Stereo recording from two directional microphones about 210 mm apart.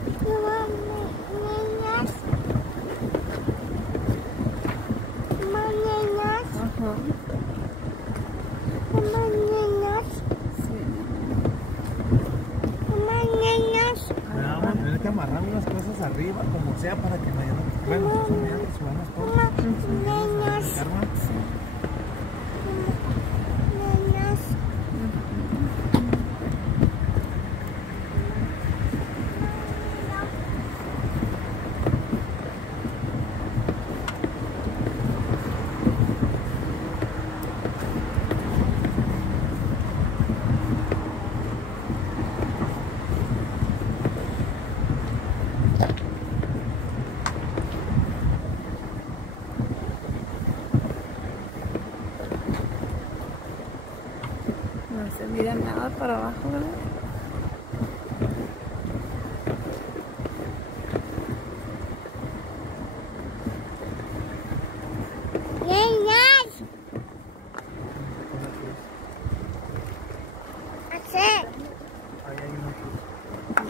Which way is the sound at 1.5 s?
25° left (ahead or behind).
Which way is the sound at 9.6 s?
20° left (ahead or behind).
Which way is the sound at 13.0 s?
30° left (ahead or behind).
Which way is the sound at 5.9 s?
15° left (ahead or behind).